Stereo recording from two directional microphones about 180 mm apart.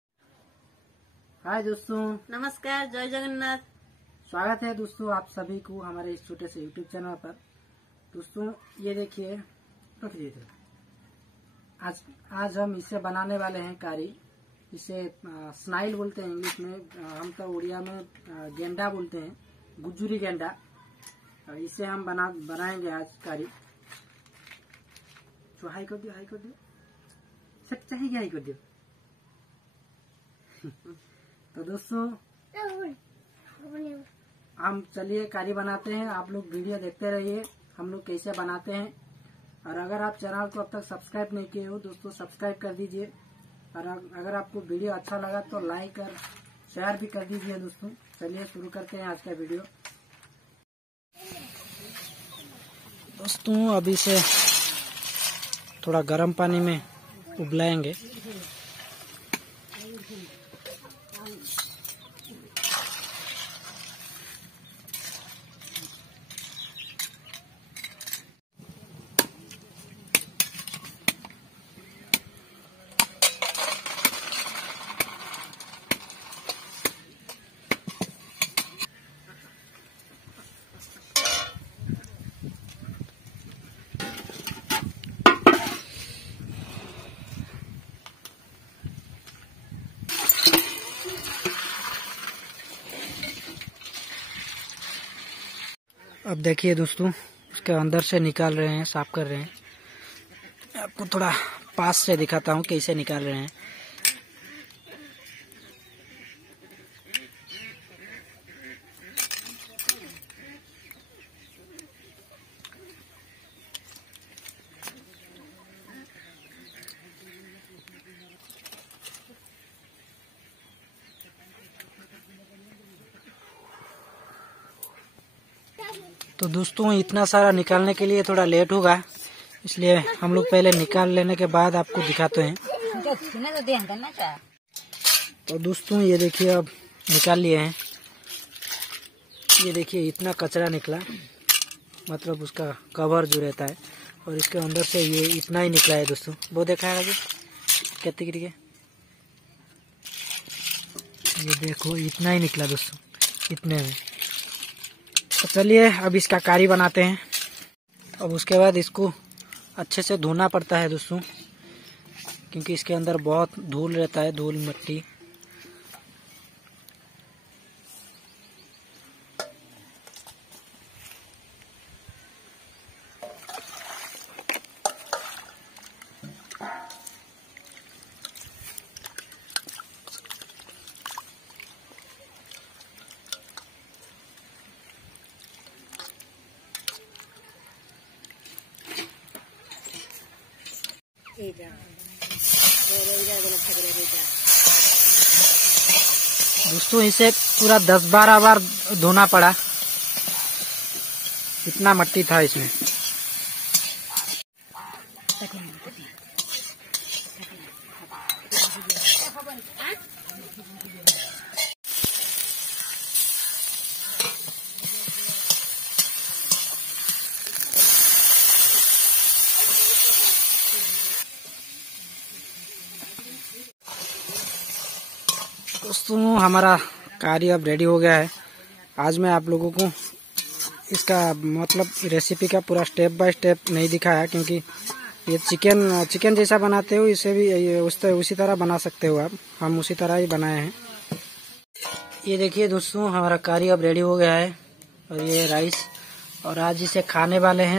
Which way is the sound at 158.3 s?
Centre (ahead or behind).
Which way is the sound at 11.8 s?
10° left (ahead or behind).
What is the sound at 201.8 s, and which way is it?
Speech, 5° right (ahead or behind).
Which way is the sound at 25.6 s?
10° left (ahead or behind).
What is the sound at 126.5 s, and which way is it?
Speech, centre (ahead or behind).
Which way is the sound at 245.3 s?
10° right (ahead or behind).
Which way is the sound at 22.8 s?
10° left (ahead or behind).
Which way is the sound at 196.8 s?
Centre (ahead or behind).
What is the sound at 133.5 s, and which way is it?
Speech, 35° left (ahead or behind).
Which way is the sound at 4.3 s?
10° left (ahead or behind).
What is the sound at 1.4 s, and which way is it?
Speech, 10° left (ahead or behind).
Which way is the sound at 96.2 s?
5° left (ahead or behind).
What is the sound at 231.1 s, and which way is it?
Speech, centre (ahead or behind).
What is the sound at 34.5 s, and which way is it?
Speech, 10° left (ahead or behind).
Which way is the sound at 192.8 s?
15° left (ahead or behind).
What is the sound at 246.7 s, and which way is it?
Speech, 5° left (ahead or behind).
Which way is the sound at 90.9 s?
30° left (ahead or behind).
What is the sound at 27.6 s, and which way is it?
Speech, 10° left (ahead or behind).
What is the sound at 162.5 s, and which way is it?
Speech, centre (ahead or behind).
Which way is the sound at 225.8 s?
Centre (ahead or behind).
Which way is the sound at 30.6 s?
Centre (ahead or behind).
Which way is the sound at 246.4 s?
10° right (ahead or behind).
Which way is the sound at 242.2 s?
Centre (ahead or behind).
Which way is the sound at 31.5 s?
10° left (ahead or behind).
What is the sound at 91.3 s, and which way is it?
Water, 10° left (ahead or behind).